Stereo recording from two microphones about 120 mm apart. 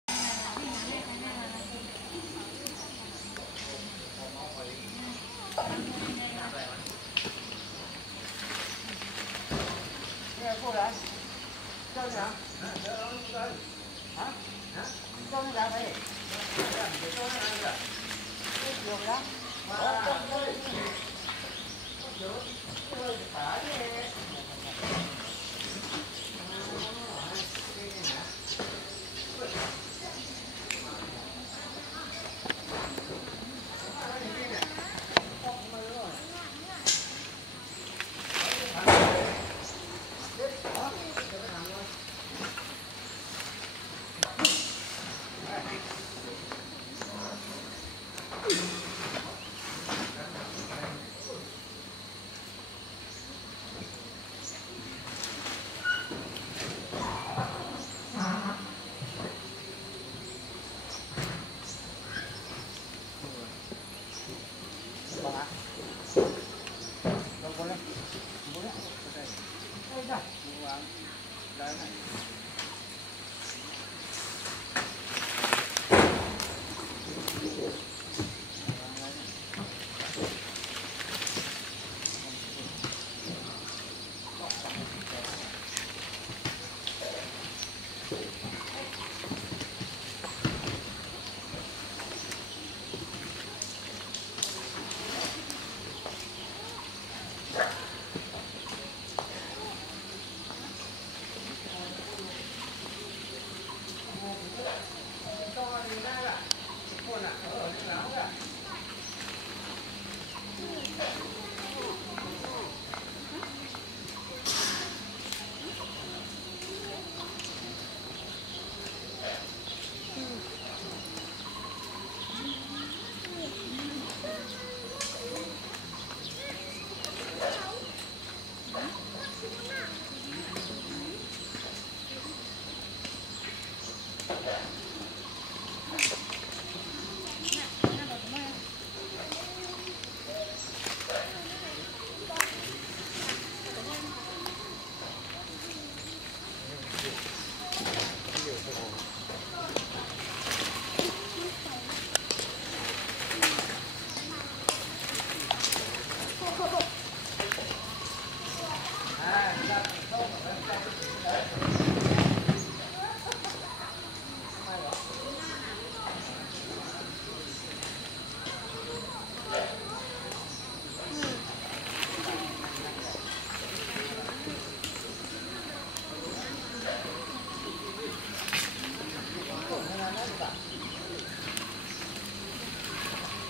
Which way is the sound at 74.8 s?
15° left (ahead or behind).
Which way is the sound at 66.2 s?
20° left (ahead or behind).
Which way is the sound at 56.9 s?
15° left (ahead or behind).